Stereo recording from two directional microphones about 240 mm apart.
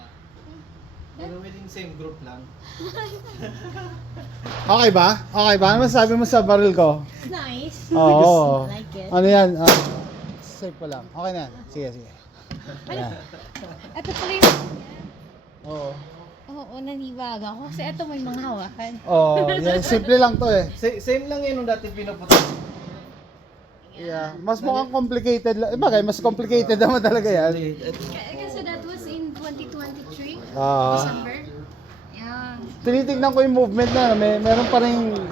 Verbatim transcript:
Within same group lang. Okay ba? Okay ba? Ano masabi mo sa baril ko? It's nice. Oo. I like it. Ano yan? Uh, safe pa lang. Okay na. Sige, sige. Ano? Ito pala yung... Oo. Oo, naniwag ako. Kasi ito may mga hawakan. Oo. Yan, simple lang to eh. Same lang yun nung dati pinuputo. Yeah. Mas mukhang complicated lang. Eh, bagay, mas complicated naman talaga yan. Kasi that was in twenty twenty-three, uh, December. Yeah. Tinitignan ko yung movement na. May, meron pa rin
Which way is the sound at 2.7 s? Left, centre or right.
Centre.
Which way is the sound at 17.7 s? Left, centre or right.
Left.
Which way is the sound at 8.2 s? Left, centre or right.
Centre.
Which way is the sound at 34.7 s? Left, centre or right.
Centre.